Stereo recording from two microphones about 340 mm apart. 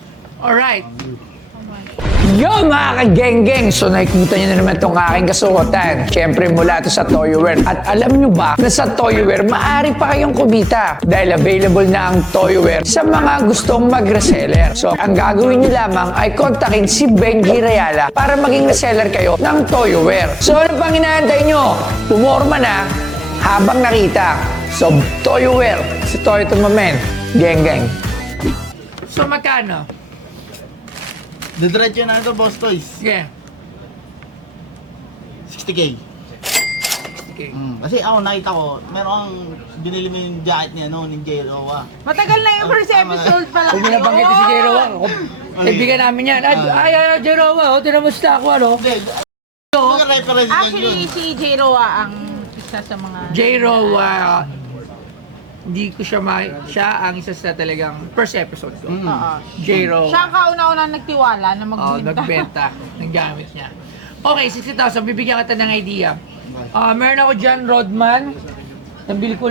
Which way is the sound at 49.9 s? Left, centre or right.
Left.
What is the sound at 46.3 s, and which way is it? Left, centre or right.
A man's voice, right.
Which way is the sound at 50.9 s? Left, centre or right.
Right.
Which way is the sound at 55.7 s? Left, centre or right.
Right.